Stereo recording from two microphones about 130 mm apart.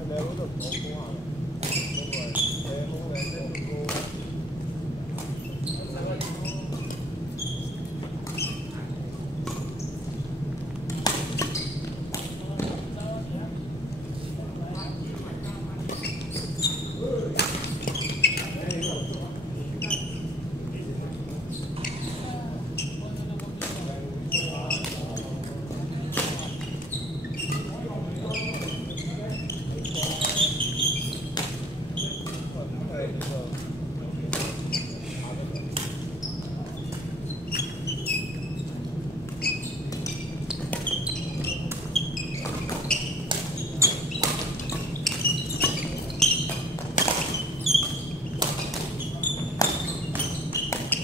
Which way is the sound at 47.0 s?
80° left.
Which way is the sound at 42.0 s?
Centre (ahead or behind).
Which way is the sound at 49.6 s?
30° left (ahead or behind).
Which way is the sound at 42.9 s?
5° left (ahead or behind).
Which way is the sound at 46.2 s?
Centre (ahead or behind).